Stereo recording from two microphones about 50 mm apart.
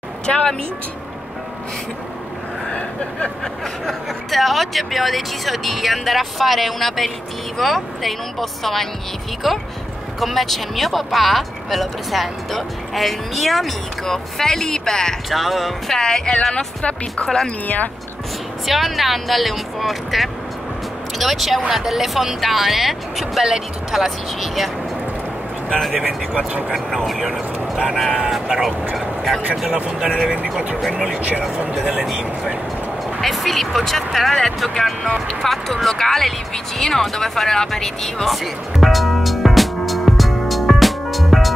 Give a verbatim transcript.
Ciao amici. Oggi abbiamo deciso di andare a fare un aperitivo in un posto magnifico. Con me c'è mio papà, ve lo presento, è il mio amico Felipe. Ciao. Fe è la nostra piccola Mia. Stiamo andando a Leonforte, dove c'è una delle fontane più belle di tutta la Sicilia. Fontana dei ventiquattro Cannoli, è una fontana barocca. E accanto alla fontana dei ventiquattro Cannoli c'è la fonte delle ninfe. E Filippo ci ha appena detto che hanno fatto un locale lì vicino dove fare l'aperitivo. Sì.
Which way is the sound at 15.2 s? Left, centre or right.
Centre.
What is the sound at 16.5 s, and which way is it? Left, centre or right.
Speech, left.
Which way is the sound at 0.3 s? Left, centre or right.
Centre.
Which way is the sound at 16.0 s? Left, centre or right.
Centre.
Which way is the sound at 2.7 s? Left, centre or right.
Left.